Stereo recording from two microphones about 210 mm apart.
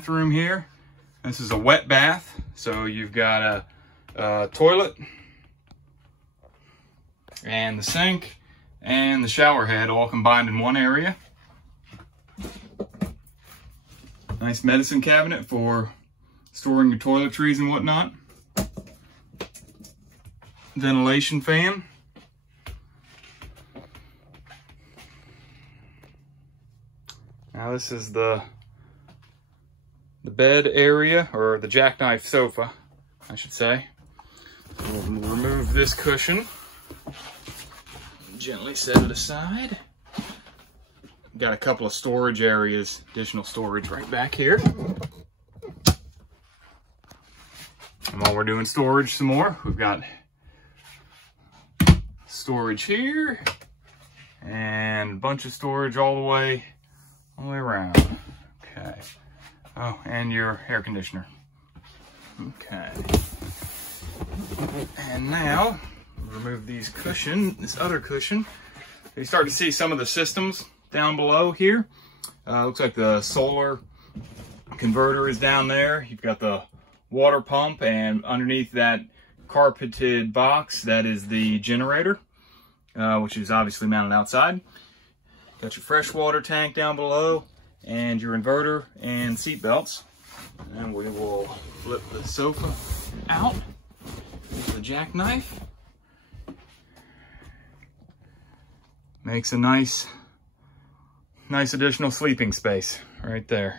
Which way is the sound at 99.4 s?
15° left (ahead or behind).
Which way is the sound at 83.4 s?
15° left (ahead or behind).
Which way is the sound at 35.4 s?
15° right (ahead or behind).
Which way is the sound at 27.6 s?
20° right (ahead or behind).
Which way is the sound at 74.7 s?
15° left (ahead or behind).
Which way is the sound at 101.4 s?
10° left (ahead or behind).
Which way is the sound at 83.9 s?
25° left (ahead or behind).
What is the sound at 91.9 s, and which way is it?
Speech, 15° left (ahead or behind).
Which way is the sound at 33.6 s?
20° right (ahead or behind).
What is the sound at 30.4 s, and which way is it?
Speech, 20° right (ahead or behind).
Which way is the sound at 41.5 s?
30° right (ahead or behind).